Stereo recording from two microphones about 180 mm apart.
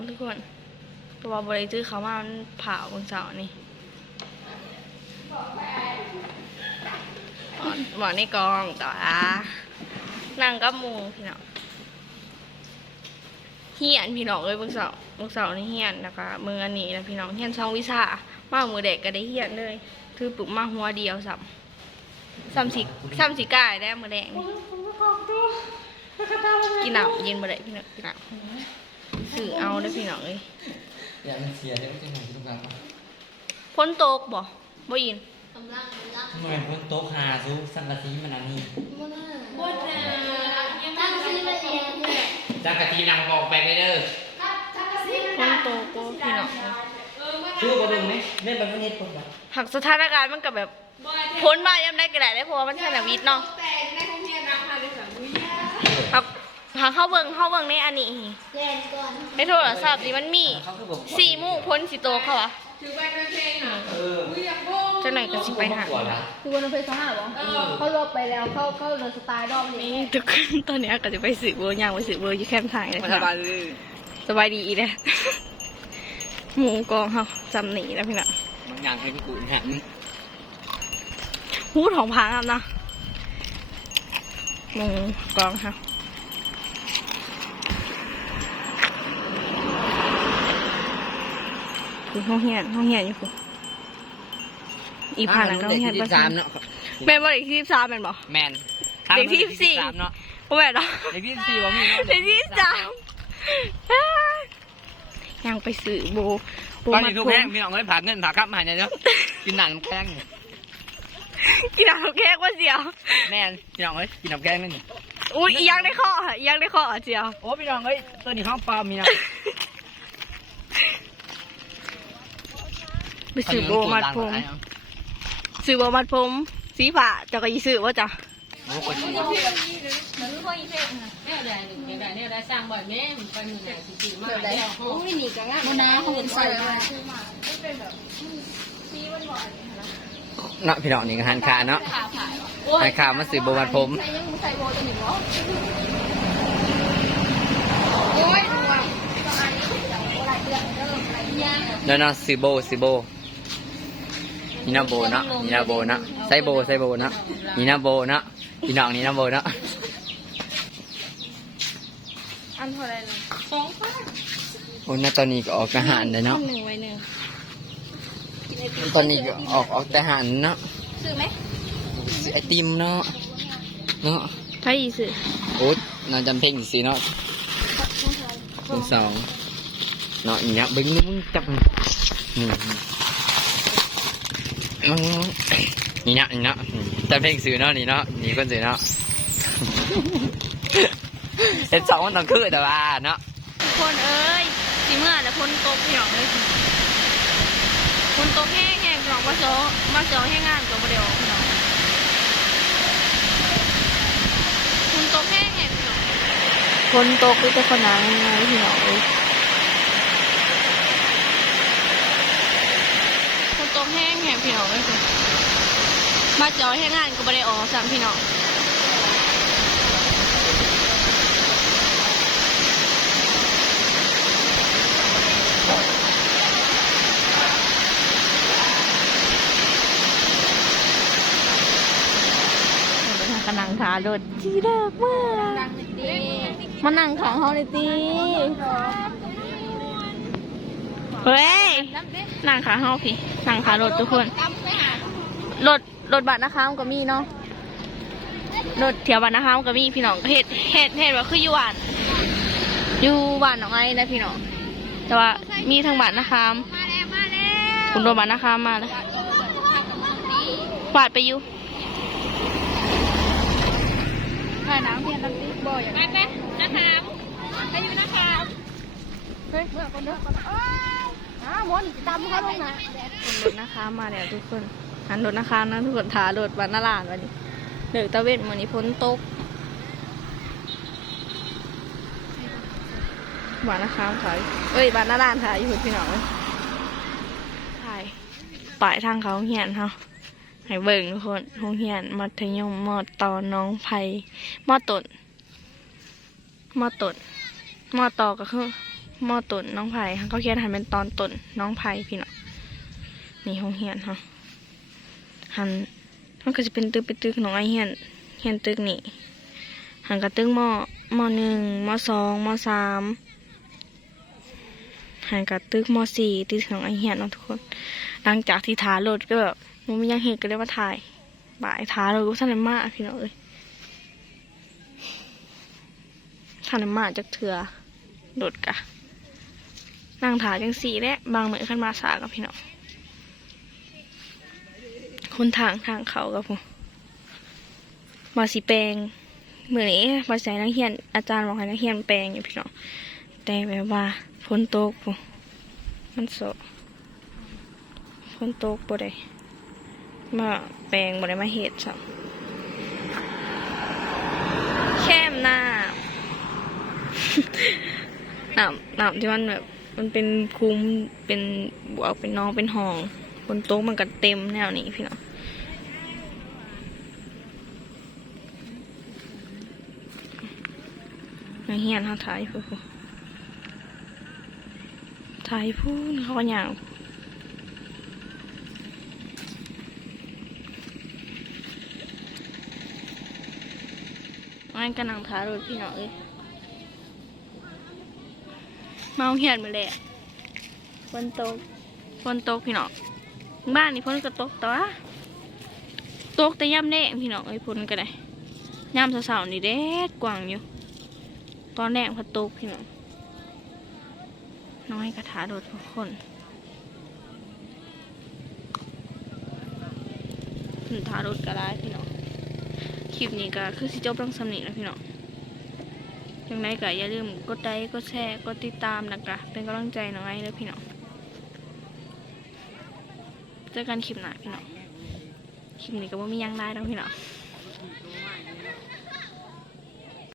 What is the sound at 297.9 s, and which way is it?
A woman's voice, centre (ahead or behind).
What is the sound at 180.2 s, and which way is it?
Speech, 15° right (ahead or behind).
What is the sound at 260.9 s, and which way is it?
Speech, 10° left (ahead or behind).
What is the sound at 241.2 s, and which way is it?
A woman's voice, 15° left (ahead or behind).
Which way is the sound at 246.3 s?
15° right (ahead or behind).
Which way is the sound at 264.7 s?
20° right (ahead or behind).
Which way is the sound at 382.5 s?
60° right (ahead or behind).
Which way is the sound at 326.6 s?
5° right (ahead or behind).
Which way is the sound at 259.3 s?
35° left (ahead or behind).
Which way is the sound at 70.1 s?
Centre (ahead or behind).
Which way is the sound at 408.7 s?
15° left (ahead or behind).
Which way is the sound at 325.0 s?
40° right (ahead or behind).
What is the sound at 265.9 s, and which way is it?
Vehicle, 30° left (ahead or behind).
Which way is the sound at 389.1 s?
5° right (ahead or behind).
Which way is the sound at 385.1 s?
10° left (ahead or behind).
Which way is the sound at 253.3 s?
20° right (ahead or behind).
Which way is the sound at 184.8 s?
10° right (ahead or behind).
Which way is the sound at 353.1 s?
35° right (ahead or behind).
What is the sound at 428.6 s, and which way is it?
Music, 50° left (ahead or behind).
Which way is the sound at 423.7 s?
Centre (ahead or behind).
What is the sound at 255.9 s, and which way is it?
A woman's voice, 45° left (ahead or behind).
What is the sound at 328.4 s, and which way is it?
A woman's voice, 5° right (ahead or behind).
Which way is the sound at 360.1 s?
15° left (ahead or behind).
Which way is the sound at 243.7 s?
30° left (ahead or behind).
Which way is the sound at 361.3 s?
5° left (ahead or behind).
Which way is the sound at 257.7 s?
5° left (ahead or behind).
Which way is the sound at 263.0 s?
Centre (ahead or behind).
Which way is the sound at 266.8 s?
30° left (ahead or behind).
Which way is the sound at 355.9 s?
60° left (ahead or behind).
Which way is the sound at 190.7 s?
35° right (ahead or behind).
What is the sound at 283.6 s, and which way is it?
Speech, 10° right (ahead or behind).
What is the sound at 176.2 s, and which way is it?
Speech, 30° right (ahead or behind).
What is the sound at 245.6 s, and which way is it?
Speech, centre (ahead or behind).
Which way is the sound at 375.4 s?
5° left (ahead or behind).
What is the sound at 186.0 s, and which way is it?
Speech, 5° right (ahead or behind).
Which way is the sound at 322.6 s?
20° left (ahead or behind).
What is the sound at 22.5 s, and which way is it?
A woman's voice, 5° left (ahead or behind).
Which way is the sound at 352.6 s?
50° right (ahead or behind).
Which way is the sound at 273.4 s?
10° right (ahead or behind).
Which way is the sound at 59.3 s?
Centre (ahead or behind).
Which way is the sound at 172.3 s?
20° right (ahead or behind).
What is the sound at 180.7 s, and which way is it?
Speech, 30° right (ahead or behind).